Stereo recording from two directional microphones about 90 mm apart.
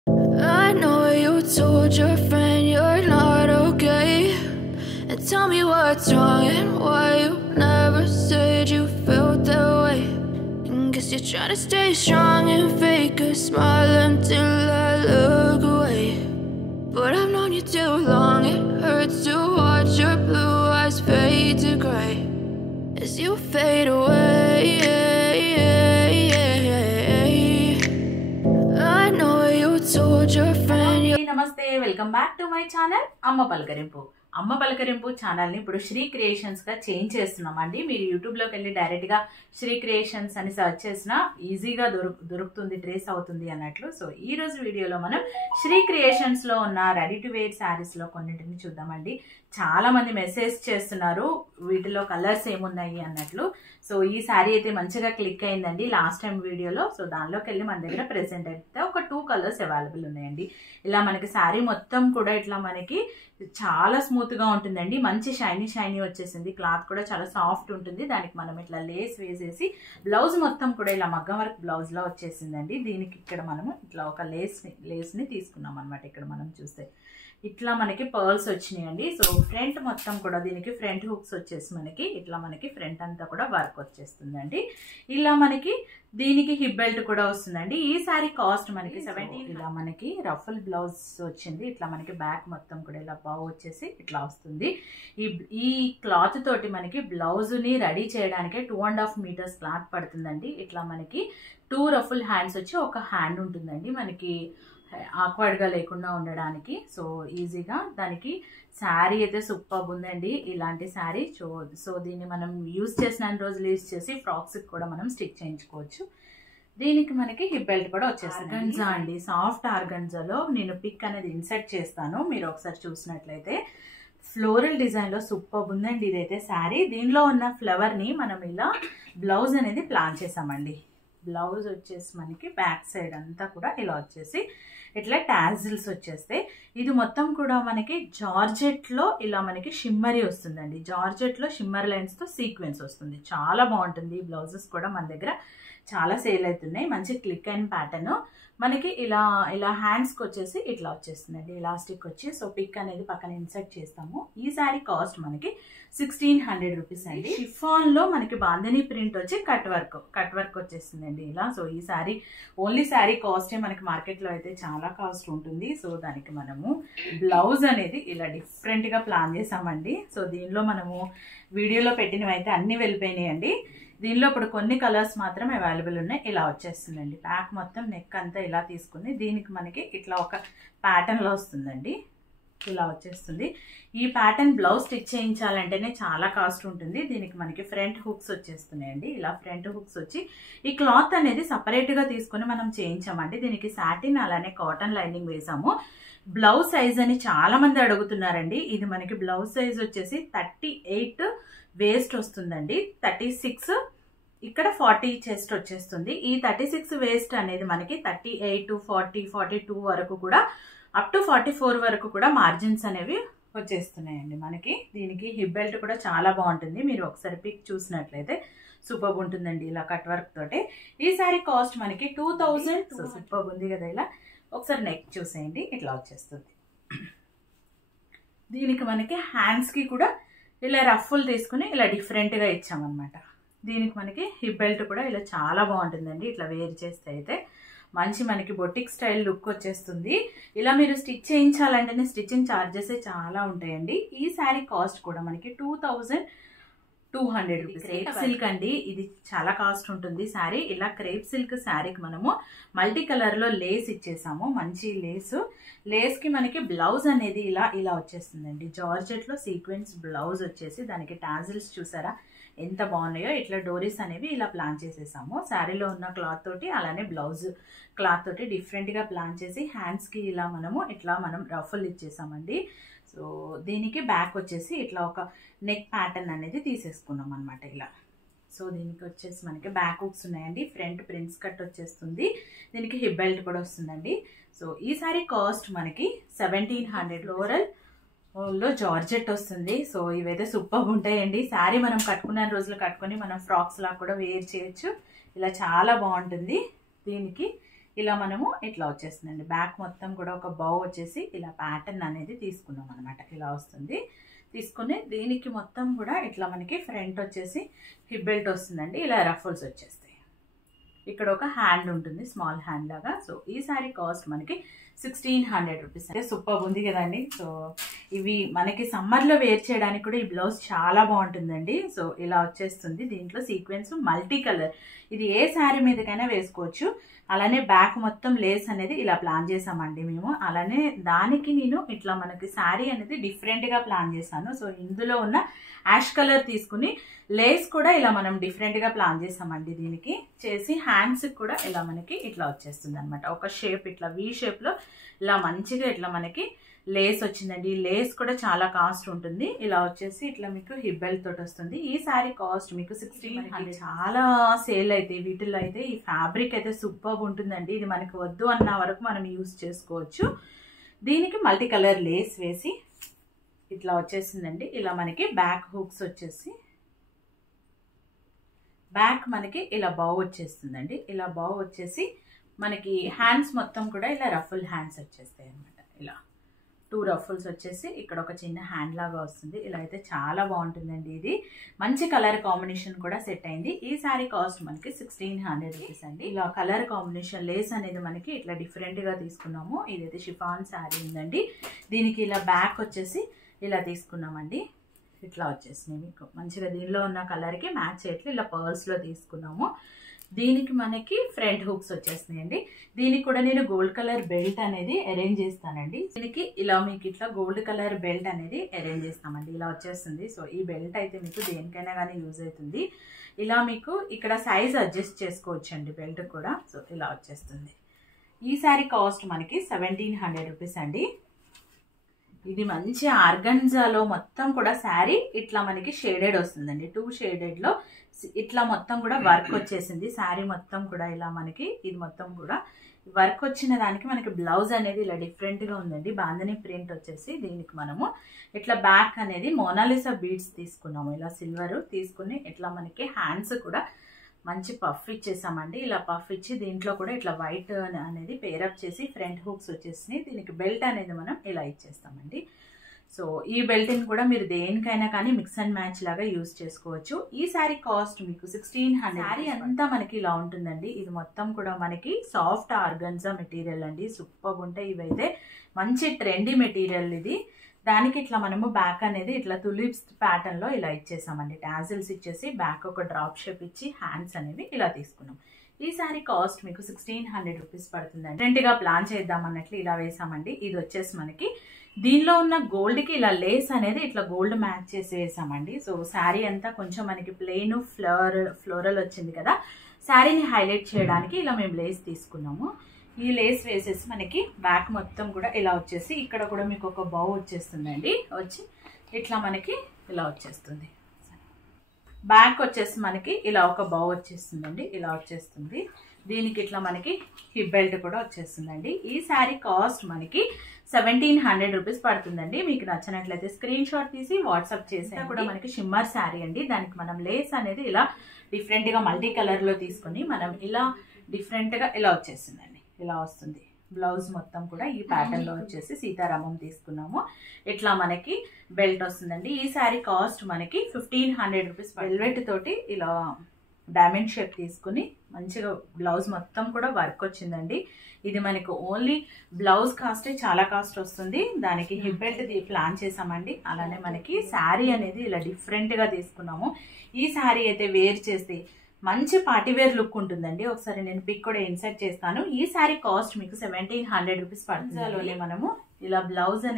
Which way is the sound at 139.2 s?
25° left (ahead or behind).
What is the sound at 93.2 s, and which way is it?
Speech, 30° left (ahead or behind).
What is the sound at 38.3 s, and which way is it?
Speech, 20° left (ahead or behind).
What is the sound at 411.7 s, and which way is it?
A woman's voice, 30° left (ahead or behind).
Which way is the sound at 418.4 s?
25° left (ahead or behind).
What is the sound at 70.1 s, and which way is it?
A woman's voice, 30° left (ahead or behind).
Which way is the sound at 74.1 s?
25° left (ahead or behind).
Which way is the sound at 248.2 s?
25° left (ahead or behind).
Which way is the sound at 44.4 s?
25° left (ahead or behind).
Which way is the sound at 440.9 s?
30° left (ahead or behind).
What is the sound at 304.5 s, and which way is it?
A woman's voice, 20° left (ahead or behind).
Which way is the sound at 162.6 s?
35° left (ahead or behind).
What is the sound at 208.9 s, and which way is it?
Speech, 30° left (ahead or behind).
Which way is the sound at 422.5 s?
40° left (ahead or behind).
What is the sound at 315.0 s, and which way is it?
A woman's voice, 35° left (ahead or behind).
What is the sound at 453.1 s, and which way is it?
A woman's voice, 30° left (ahead or behind).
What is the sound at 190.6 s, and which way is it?
A woman's voice, 25° left (ahead or behind).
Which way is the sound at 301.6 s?
20° left (ahead or behind).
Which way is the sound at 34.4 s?
20° left (ahead or behind).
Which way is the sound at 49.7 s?
25° left (ahead or behind).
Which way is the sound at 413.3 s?
25° left (ahead or behind).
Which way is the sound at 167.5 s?
25° left (ahead or behind).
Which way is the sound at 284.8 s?
25° left (ahead or behind).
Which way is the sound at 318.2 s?
20° left (ahead or behind).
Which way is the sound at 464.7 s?
25° left (ahead or behind).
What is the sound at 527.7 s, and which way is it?
A woman's voice, 25° left (ahead or behind).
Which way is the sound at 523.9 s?
25° left (ahead or behind).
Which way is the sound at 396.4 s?
30° left (ahead or behind).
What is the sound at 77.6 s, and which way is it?
A woman's voice, 30° left (ahead or behind).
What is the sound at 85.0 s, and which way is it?
A woman's voice, 25° left (ahead or behind).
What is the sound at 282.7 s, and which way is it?
Speech, 25° left (ahead or behind).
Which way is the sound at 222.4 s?
50° left (ahead or behind).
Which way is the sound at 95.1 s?
30° left (ahead or behind).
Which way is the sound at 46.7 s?
25° left (ahead or behind).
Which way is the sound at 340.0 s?
20° left (ahead or behind).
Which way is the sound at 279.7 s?
25° left (ahead or behind).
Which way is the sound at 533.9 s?
25° left (ahead or behind).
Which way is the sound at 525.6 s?
25° left (ahead or behind).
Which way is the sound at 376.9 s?
25° left (ahead or behind).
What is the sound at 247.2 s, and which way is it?
A woman's voice, 30° left (ahead or behind).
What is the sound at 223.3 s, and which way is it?
Speech, 30° left (ahead or behind).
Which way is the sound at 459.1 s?
25° left (ahead or behind).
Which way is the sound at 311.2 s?
25° left (ahead or behind).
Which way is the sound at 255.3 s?
25° left (ahead or behind).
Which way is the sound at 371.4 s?
20° left (ahead or behind).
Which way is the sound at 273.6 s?
30° left (ahead or behind).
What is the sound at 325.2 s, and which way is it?
A woman's voice, 25° left (ahead or behind).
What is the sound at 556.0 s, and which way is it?
A woman's voice, 20° left (ahead or behind).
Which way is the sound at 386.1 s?
30° left (ahead or behind).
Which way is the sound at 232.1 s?
25° left (ahead or behind).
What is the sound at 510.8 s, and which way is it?
A woman's voice, 25° left (ahead or behind).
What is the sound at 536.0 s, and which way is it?
A woman's voice, 25° left (ahead or behind).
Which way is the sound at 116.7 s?
30° left (ahead or behind).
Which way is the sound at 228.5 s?
20° left (ahead or behind).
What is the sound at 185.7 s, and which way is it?
A woman's voice, 20° left (ahead or behind).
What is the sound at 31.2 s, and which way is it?
A woman's voice, 30° left (ahead or behind).